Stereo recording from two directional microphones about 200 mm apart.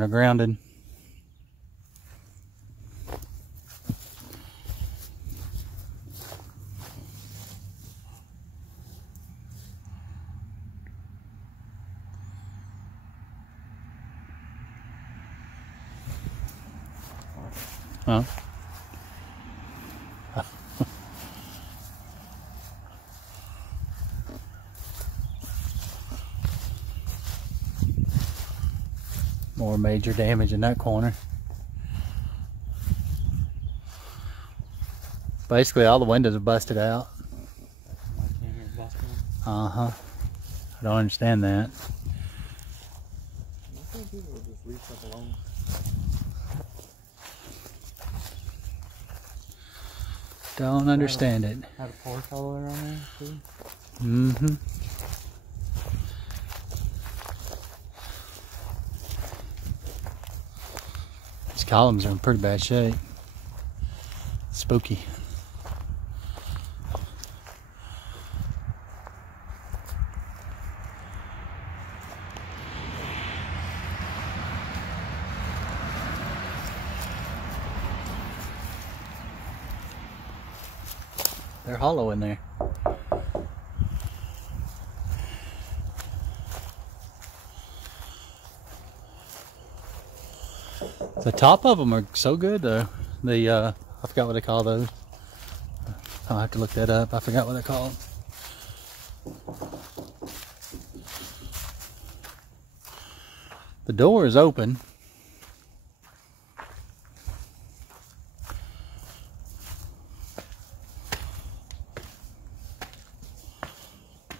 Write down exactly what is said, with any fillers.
They're grounded. Huh? More major damage in that corner. Basically all the windows are busted out. Uh-huh. I don't understand that. I think people will just leave stuff alone. Don't understand it. Had a porch all the way around there too? Mm-hmm. These columns are in pretty bad shape. Spooky. They're hollow in there. The top of them are so good though. The uh, I forgot what they call those. I'll have to look that up. I forgot what they're called. The door is open.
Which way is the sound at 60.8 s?
5° right (ahead or behind).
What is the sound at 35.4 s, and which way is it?
Speech, 10° right (ahead or behind).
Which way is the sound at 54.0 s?
5° left (ahead or behind).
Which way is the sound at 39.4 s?
Centre (ahead or behind).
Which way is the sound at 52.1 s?
20° right (ahead or behind).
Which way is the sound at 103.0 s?
5° right (ahead or behind).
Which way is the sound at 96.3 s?
20° right (ahead or behind).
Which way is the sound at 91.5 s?
30° right (ahead or behind).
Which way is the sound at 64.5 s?
35° right (ahead or behind).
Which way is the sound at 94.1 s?
20° right (ahead or behind).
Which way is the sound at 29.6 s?
15° right (ahead or behind).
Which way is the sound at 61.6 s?
30° right (ahead or behind).